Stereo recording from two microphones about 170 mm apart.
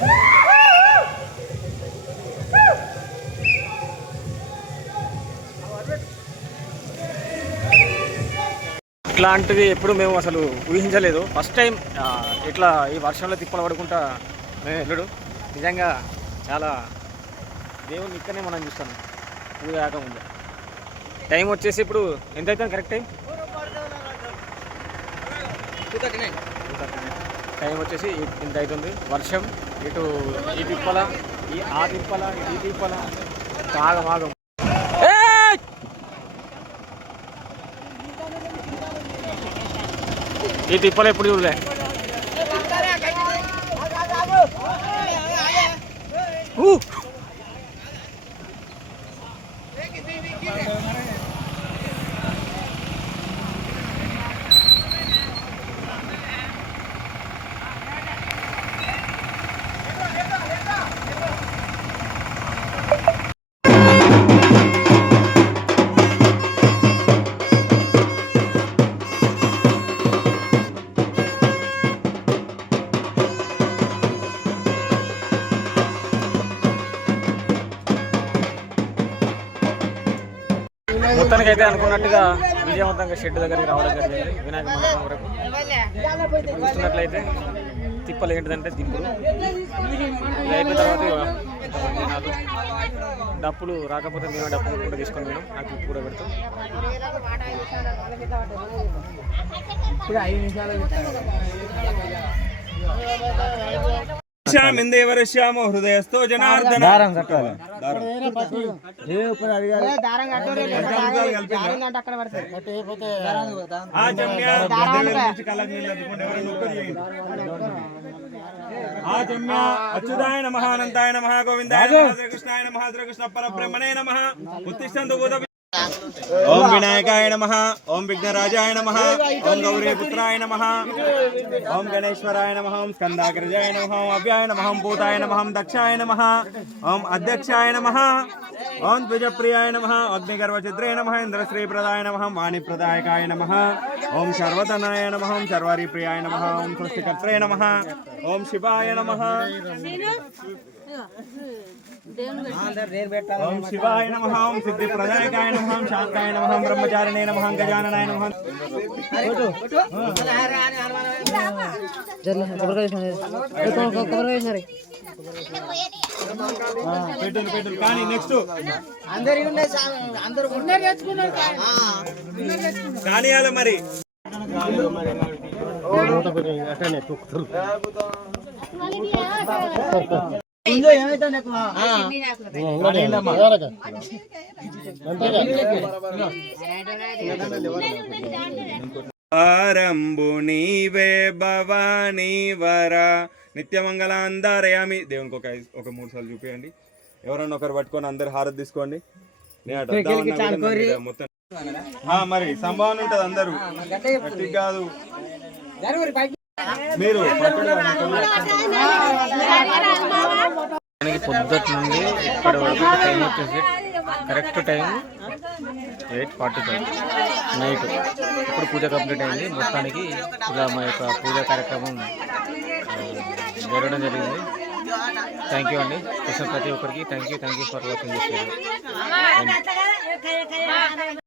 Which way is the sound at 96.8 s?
45° right (ahead or behind).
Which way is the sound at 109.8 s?
60° right (ahead or behind).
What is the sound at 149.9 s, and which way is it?
Speech, 40° left (ahead or behind).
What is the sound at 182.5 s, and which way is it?
Speech, 40° right (ahead or behind).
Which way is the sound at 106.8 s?
70° left (ahead or behind).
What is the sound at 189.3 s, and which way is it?
Mantra, 70° right (ahead or behind).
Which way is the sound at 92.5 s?
40° right (ahead or behind).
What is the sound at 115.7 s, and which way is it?
A man's voice, 45° left (ahead or behind).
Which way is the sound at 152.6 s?
60° left (ahead or behind).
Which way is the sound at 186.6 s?
50° right (ahead or behind).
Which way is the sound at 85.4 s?
35° right (ahead or behind).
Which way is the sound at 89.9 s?
40° right (ahead or behind).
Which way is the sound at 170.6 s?
55° left (ahead or behind).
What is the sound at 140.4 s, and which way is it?
Speech, 20° left (ahead or behind).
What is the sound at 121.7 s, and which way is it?
A man's voice, 70° left (ahead or behind).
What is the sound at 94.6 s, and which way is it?
Speech, 30° right (ahead or behind).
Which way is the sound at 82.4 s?
35° right (ahead or behind).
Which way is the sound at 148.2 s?
45° right (ahead or behind).